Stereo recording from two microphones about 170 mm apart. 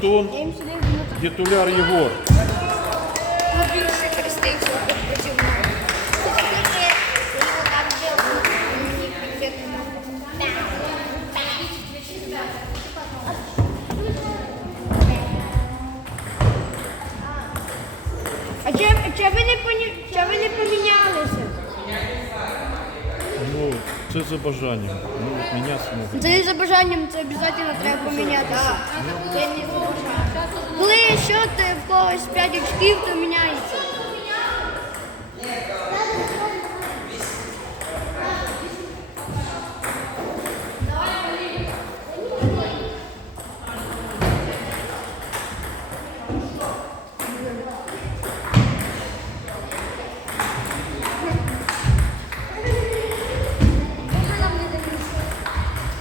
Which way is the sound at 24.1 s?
40° left (ahead or behind).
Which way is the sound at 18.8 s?
45° right (ahead or behind).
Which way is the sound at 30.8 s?
45° right (ahead or behind).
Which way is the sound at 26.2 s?
45° right (ahead or behind).